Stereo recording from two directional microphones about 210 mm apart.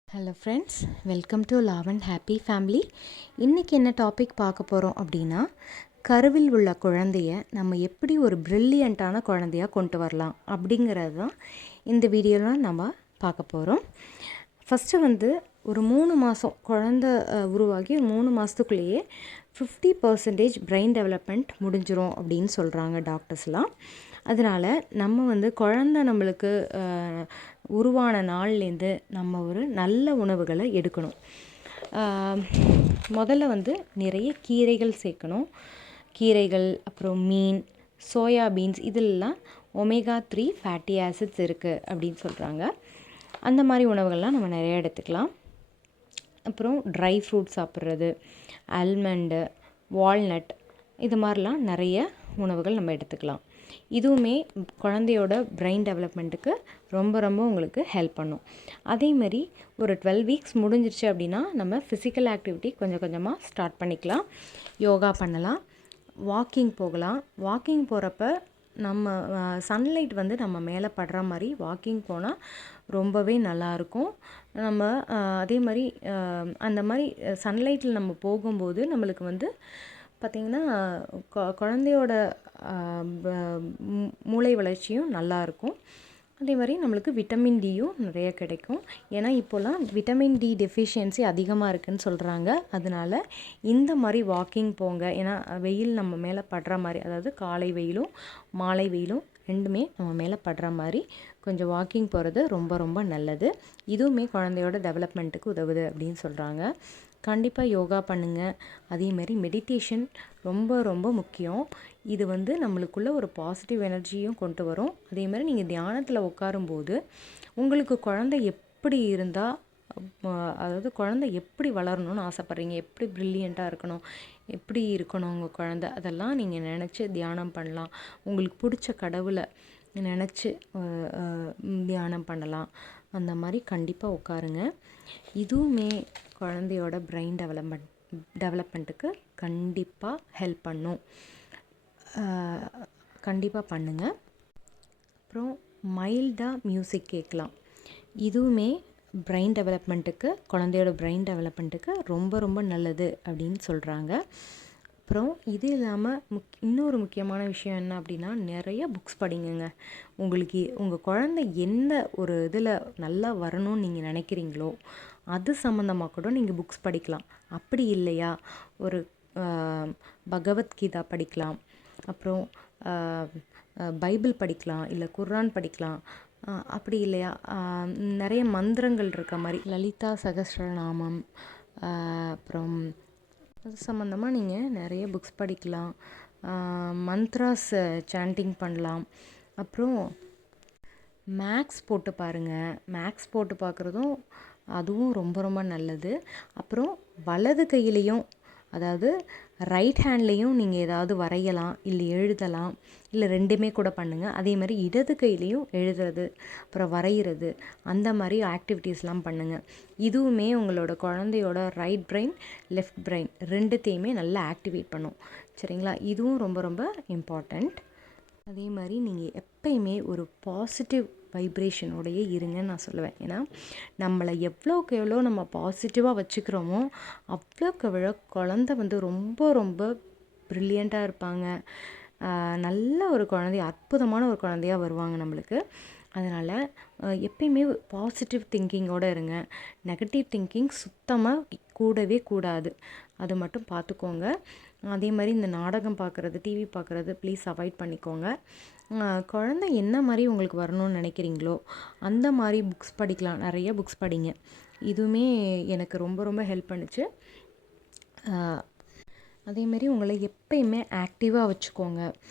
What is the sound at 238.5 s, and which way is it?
A woman's voice, 10° left (ahead or behind).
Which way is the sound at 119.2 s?
10° left (ahead or behind).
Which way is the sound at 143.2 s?
15° left (ahead or behind).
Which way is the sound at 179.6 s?
25° left (ahead or behind).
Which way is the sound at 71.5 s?
10° left (ahead or behind).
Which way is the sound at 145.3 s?
Centre (ahead or behind).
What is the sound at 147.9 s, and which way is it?
A woman's voice, 25° left (ahead or behind).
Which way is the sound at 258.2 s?
20° left (ahead or behind).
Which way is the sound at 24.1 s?
15° left (ahead or behind).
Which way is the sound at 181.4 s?
15° left (ahead or behind).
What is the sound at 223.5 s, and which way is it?
A woman's voice, centre (ahead or behind).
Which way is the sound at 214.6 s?
10° left (ahead or behind).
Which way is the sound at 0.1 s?
20° left (ahead or behind).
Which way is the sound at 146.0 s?
10° left (ahead or behind).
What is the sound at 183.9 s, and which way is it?
Speech, 5° left (ahead or behind).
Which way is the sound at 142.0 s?
15° left (ahead or behind).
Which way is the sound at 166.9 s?
10° left (ahead or behind).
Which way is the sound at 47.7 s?
Centre (ahead or behind).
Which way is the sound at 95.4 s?
10° left (ahead or behind).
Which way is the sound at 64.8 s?
25° left (ahead or behind).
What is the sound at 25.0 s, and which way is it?
A woman's voice, 5° left (ahead or behind).